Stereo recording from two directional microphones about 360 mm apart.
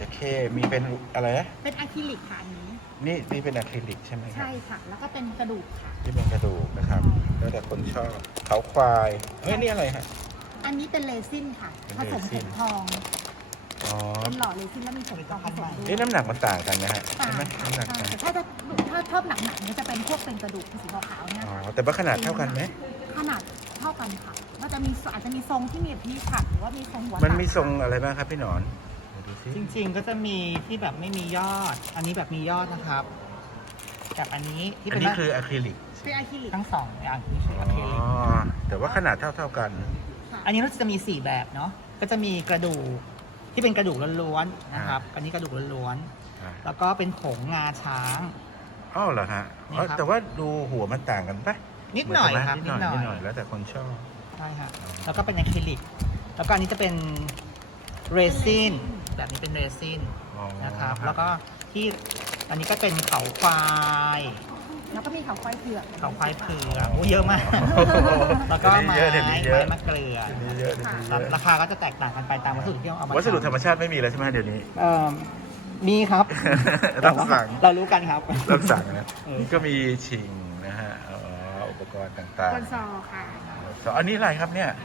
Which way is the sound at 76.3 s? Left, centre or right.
Centre.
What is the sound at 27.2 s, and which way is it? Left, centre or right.
Speech, centre.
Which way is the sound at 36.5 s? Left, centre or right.
Centre.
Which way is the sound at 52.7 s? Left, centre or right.
Centre.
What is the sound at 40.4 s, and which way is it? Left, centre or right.
Speech, centre.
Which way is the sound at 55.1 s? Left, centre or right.
Centre.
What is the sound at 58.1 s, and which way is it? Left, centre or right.
Speech, centre.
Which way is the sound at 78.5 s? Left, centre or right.
Centre.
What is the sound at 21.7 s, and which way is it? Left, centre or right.
Speech, centre.